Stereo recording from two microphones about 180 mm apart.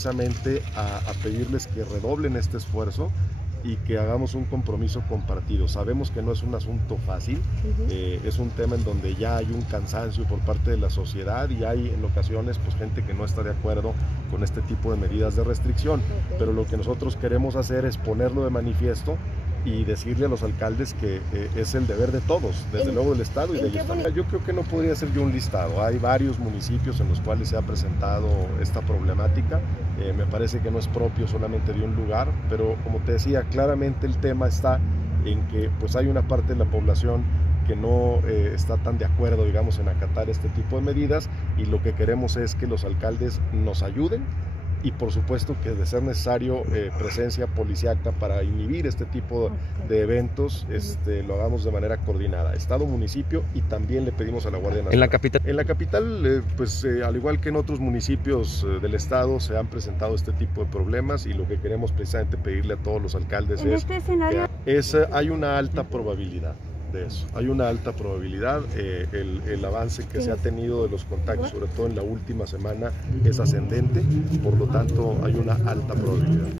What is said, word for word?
precisamente a, a pedirles que redoblen este esfuerzo y que hagamos un compromiso compartido. Sabemos que no es un asunto fácil, uh-huh. eh, es un tema en donde ya hay un cansancio por parte de la sociedad y hay en ocasiones pues gente que no está de acuerdo con este tipo de medidas de restricción, okay. pero lo que nosotros queremos hacer es ponerlo de manifiesto y decirle a los alcaldes que eh, es el deber de todos, desde luego del Estado y del Estado. Yo creo que no podría ser yo un listado, hay varios municipios en los cuales se ha presentado esta problemática, eh, me parece que no es propio solamente de un lugar, pero como te decía, claramente el tema está en que pues hay una parte de la población que no eh, está tan de acuerdo, digamos, en acatar este tipo de medidas, y lo que queremos es que los alcaldes nos ayuden y por supuesto que de ser necesario eh, presencia policíaca para inhibir este tipo de eventos, este, lo hagamos de manera coordinada, Estado, municipio, y también le pedimos a la Guardia Nacional. ¿En la capital? En la capital, eh, pues eh, al igual que en otros municipios eh, del Estado, se han presentado este tipo de problemas, y lo que queremos precisamente pedirle a todos los alcaldes es, este escenario... que es, hay una alta probabilidad de eso, hay una alta probabilidad, eh, el, el avance que sí. se ha tenido de los contagios, sobre todo en la última semana, es ascendente, por lo tanto hay una alta probabilidad.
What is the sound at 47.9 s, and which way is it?
Speech, centre (ahead or behind).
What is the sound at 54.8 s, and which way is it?
Speech, 60° left (ahead or behind).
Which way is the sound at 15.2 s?
10° left (ahead or behind).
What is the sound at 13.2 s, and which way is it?
Speech, 10° left (ahead or behind).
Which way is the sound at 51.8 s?
Centre (ahead or behind).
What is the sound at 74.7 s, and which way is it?
Speech, 5° left (ahead or behind).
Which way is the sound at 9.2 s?
5° left (ahead or behind).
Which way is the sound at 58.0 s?
Centre (ahead or behind).